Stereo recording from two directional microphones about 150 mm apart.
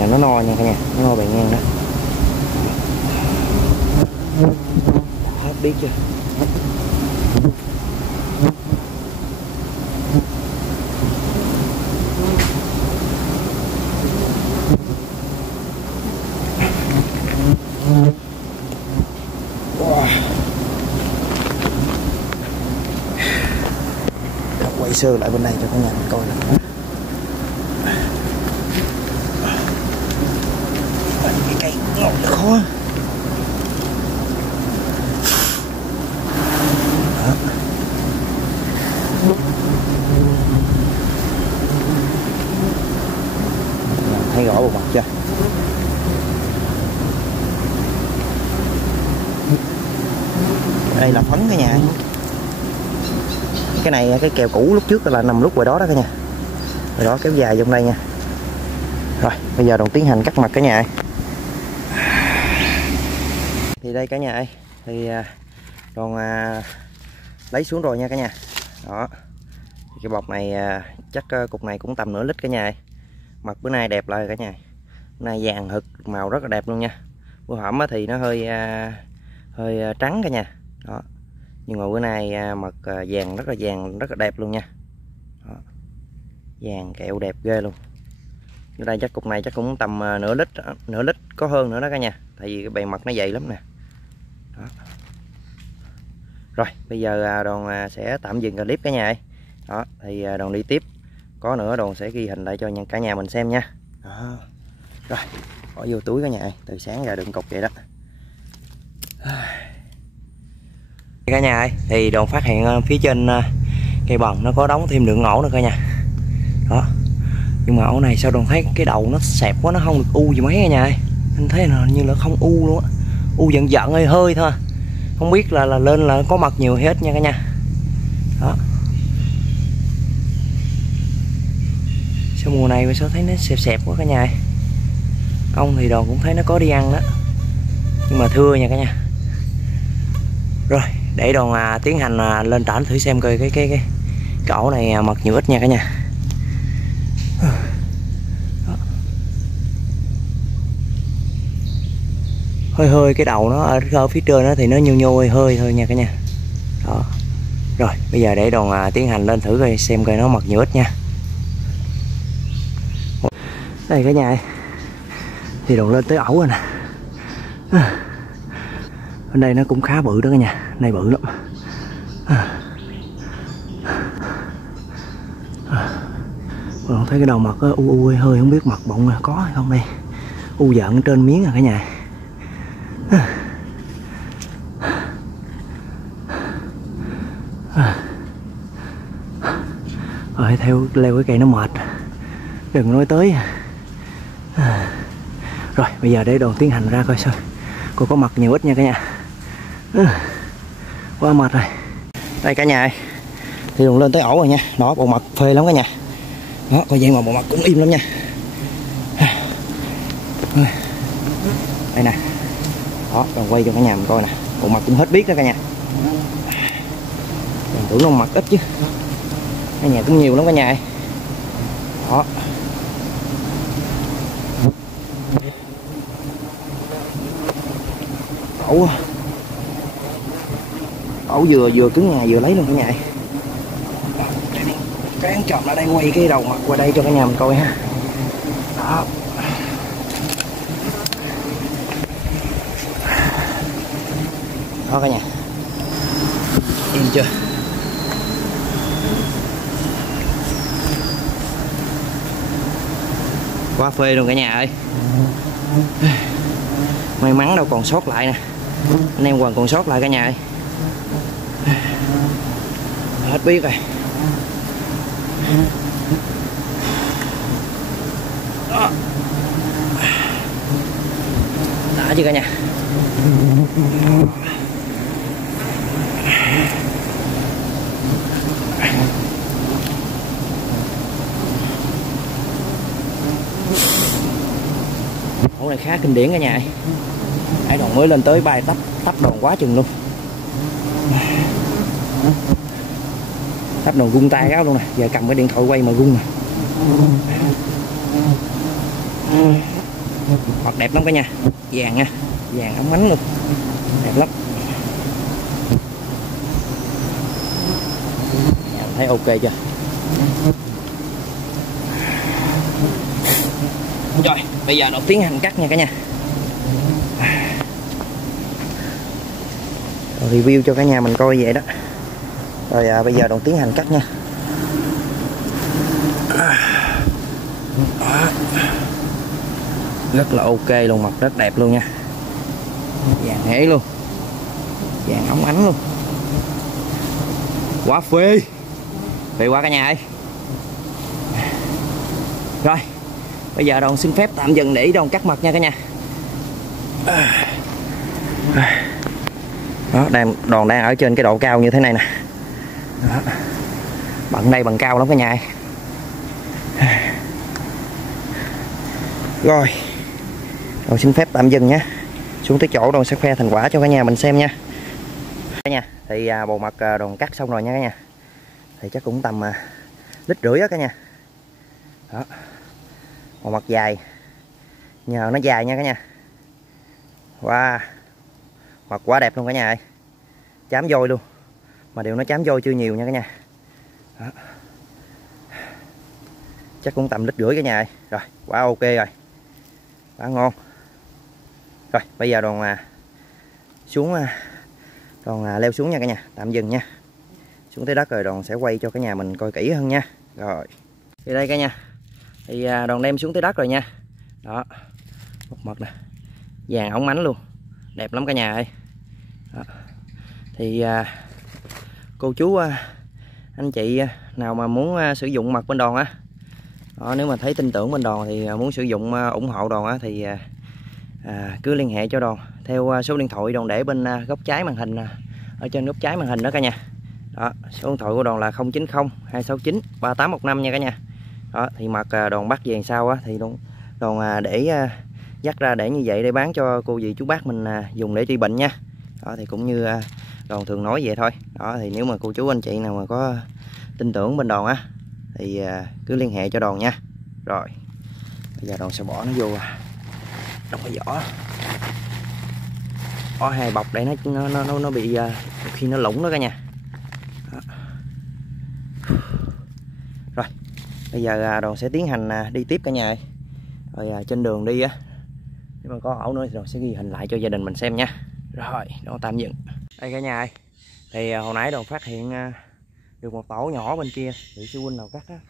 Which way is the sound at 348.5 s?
5° right (ahead or behind).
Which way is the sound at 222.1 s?
50° left (ahead or behind).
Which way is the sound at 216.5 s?
45° left (ahead or behind).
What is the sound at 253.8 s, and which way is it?
Speech, 50° right (ahead or behind).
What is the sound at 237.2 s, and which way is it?
Speech, 25° left (ahead or behind).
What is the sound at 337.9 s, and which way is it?
Speech, 55° right (ahead or behind).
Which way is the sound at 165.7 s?
20° right (ahead or behind).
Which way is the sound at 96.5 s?
10° left (ahead or behind).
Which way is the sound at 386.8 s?
10° left (ahead or behind).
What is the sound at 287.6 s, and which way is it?
Speech, 40° left (ahead or behind).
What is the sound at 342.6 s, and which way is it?
Speech, 55° right (ahead or behind).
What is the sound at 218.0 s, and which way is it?
Speech, 45° left (ahead or behind).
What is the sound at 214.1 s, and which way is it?
Speech, 45° left (ahead or behind).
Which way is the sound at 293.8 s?
60° left (ahead or behind).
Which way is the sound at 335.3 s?
55° right (ahead or behind).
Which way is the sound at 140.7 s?
5° right (ahead or behind).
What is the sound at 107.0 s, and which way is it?
Speech, 15° left (ahead or behind).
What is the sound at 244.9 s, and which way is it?
Speech, 30° right (ahead or behind).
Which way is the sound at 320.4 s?
10° left (ahead or behind).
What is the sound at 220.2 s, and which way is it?
Speech, 45° left (ahead or behind).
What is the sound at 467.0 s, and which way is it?
Speech, 15° left (ahead or behind).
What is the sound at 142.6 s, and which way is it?
Speech, 5° right (ahead or behind).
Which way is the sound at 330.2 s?
50° right (ahead or behind).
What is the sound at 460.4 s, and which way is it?
Speech, 15° left (ahead or behind).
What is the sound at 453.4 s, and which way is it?
Speech, 10° left (ahead or behind).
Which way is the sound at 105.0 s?
15° left (ahead or behind).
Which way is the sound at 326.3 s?
50° right (ahead or behind).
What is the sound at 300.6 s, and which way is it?
Speech, 55° left (ahead or behind).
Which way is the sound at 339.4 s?
45° right (ahead or behind).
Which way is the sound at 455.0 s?
15° left (ahead or behind).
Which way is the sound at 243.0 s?
20° right (ahead or behind).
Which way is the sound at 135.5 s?
5° left (ahead or behind).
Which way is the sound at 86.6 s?
10° left (ahead or behind).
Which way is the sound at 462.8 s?
35° left (ahead or behind).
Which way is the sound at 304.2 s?
65° left (ahead or behind).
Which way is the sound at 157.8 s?
5° left (ahead or behind).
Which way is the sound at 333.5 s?
55° right (ahead or behind).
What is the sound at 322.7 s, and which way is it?
Speech, 30° right (ahead or behind).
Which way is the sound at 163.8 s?
15° right (ahead or behind).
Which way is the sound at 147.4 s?
10° left (ahead or behind).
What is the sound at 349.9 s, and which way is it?
Speech, 5° left (ahead or behind).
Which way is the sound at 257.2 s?
45° right (ahead or behind).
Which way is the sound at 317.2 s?
55° left (ahead or behind).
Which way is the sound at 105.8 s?
30° left (ahead or behind).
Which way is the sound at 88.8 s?
10° left (ahead or behind).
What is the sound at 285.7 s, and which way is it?
Speech, 45° left (ahead or behind).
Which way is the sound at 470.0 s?
5° right (ahead or behind).